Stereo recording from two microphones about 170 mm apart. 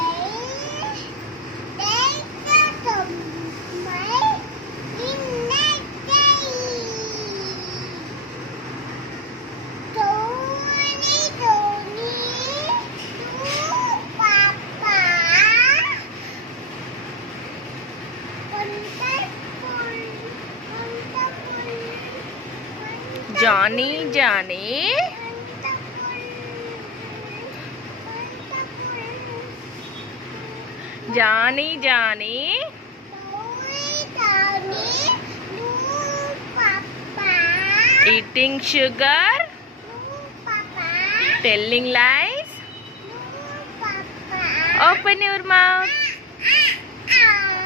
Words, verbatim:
Johnny, Johnny. Johnny, Johnny. Eating sugar. Telling lies. Open your mouth.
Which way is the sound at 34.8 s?
75° right (ahead or behind).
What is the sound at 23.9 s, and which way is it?
Speech, centre (ahead or behind).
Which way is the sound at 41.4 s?
5° right (ahead or behind).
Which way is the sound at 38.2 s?
5° right (ahead or behind).